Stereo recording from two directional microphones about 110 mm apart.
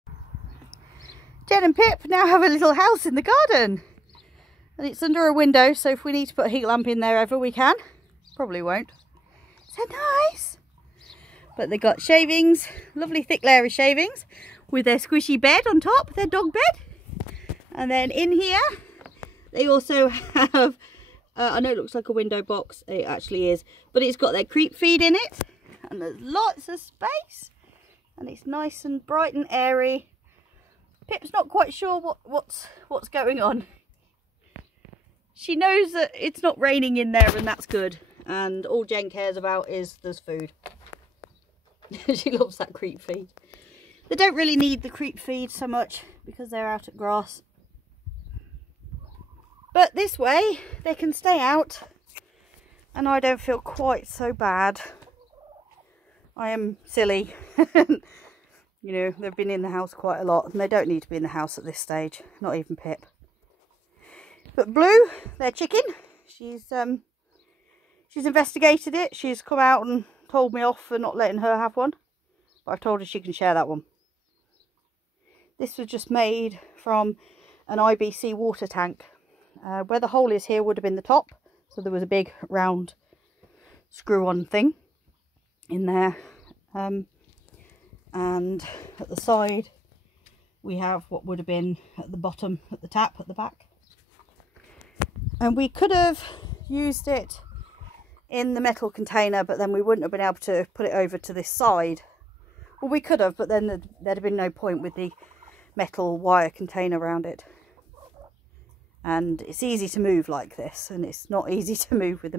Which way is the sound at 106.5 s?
10° left (ahead or behind).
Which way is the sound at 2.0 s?
10° left (ahead or behind).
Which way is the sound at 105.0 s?
10° left (ahead or behind).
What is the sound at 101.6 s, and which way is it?
Speech, 20° left (ahead or behind).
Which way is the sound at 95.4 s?
45° left (ahead or behind).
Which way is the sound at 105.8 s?
25° left (ahead or behind).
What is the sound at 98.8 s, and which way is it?
Speech, 15° left (ahead or behind).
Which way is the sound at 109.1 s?
10° left (ahead or behind).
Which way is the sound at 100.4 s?
10° left (ahead or behind).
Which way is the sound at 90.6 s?
65° left (ahead or behind).